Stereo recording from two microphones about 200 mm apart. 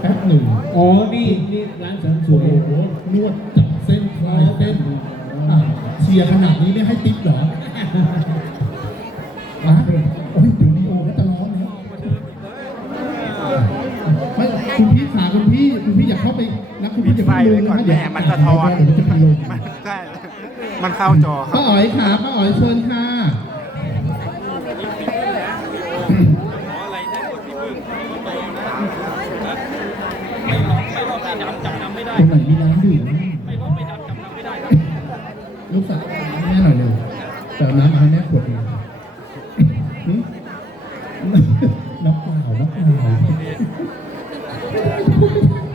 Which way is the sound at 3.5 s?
55° left (ahead or behind).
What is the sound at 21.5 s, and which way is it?
A woman's voice, 55° left (ahead or behind).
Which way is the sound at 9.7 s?
55° left (ahead or behind).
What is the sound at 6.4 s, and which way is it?
A woman's voice, 60° left (ahead or behind).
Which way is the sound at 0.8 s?
55° left (ahead or behind).